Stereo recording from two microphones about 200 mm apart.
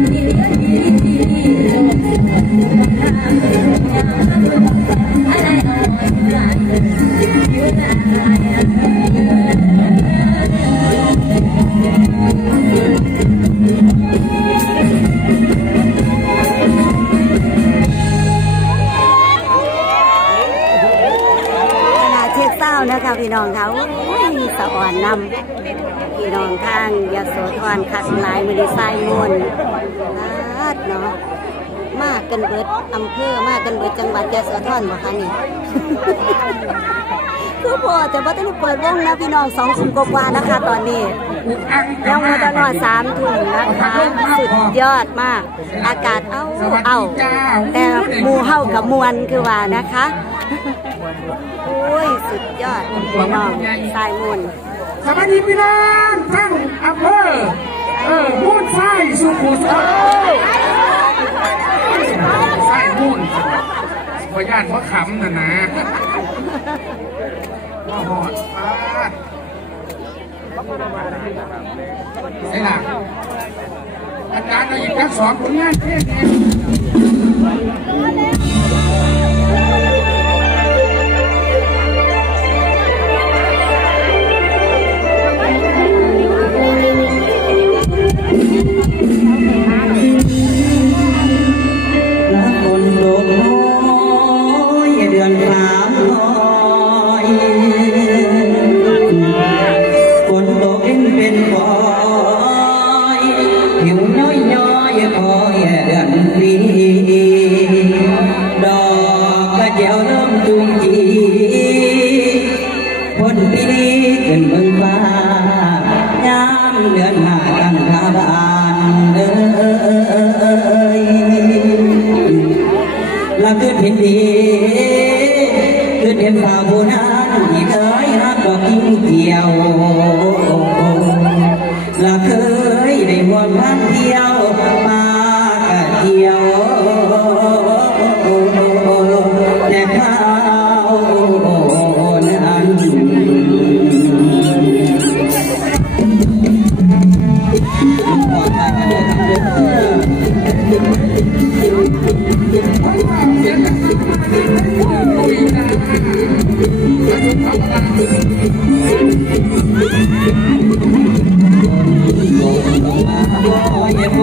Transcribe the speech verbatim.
นะคะพี่น้องเขาสะอ่อนนำพี่น้องทางยโสธรขัดลายมือดีไซน์มนนัดเนาะมากกันเบิดอำเภอมากกันเบิดจังหวัดยโสธรบ่คะนี่คือพอจะว่าต้องเปิดวงนะพี่น้องสองทุ่มกว่านะคะตอนนี้ยังมาตลอดสามทุ่มนะคะสุดยอดมากอากาศเอาเอาแต่หมู่เฮากับมวลคือว่านะคะโอ้ยสุดยอดพี่น้องสายมนสวัสดีพี่น้องทั้งอำเภอเออมูนไส้สุขุมสไส้มูนขอญาติเพราะขำนะนะว่าหอดฟาดใช่หรออาจารย์เราหยิบทั้งสองผลงานเท่เนี่ยเห็นดีคือเห็นสาวผู้นั้นที่เคยรักดอกยิ่งเกี่ยวและเคยได้หวนพันเที่ยวมากะเที่ยวแต่ข้าวนั้น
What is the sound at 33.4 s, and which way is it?
Speech, 20° left (ahead or behind).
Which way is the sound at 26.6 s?
10° left (ahead or behind).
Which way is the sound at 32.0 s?
20° left (ahead or behind).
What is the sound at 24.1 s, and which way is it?
Chatter, 10° left (ahead or behind).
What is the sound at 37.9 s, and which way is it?
A woman's voice, 20° left (ahead or behind).